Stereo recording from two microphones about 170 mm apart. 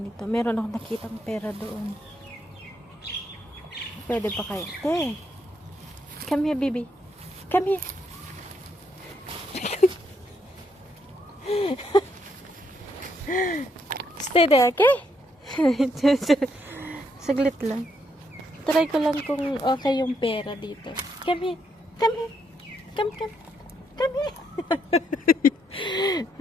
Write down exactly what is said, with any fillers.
Dito, meron akong nakitang pera doon. Pwede pa kaya? Te, come here, baby. Come here. Stay there, okay? Saglit lang. Try ko lang kung okay yung pera dito. Come here. Come here. Come, come. Come here.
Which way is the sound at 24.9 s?
55° left (ahead or behind).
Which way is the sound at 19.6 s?
25° left (ahead or behind).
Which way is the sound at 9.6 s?
40° left (ahead or behind).